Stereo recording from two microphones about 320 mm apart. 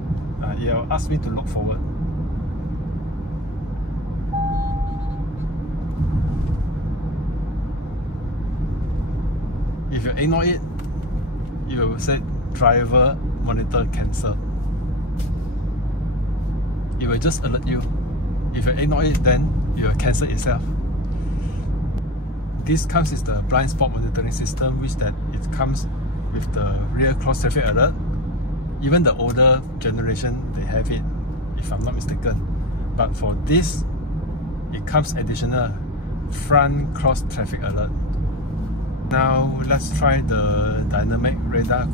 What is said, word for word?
Uh, yeah, ask me to look forward. If you ignore it, you will say driver monitor cancel. It will just alert you. If you ignore it, then you will cancel itself. This comes with the blind spot monitoring system, which that it comes with the rear cross traffic alert. Even the older generation, they have it, if I'm not mistaken. But for this, it comes additional front cross traffic alert. Now let's try the dynamic radar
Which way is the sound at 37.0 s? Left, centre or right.
Left.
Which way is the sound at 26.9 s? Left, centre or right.
Left.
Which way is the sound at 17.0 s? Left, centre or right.
Left.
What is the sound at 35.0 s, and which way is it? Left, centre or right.
Speech, left.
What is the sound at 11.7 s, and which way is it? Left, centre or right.
Speech, left.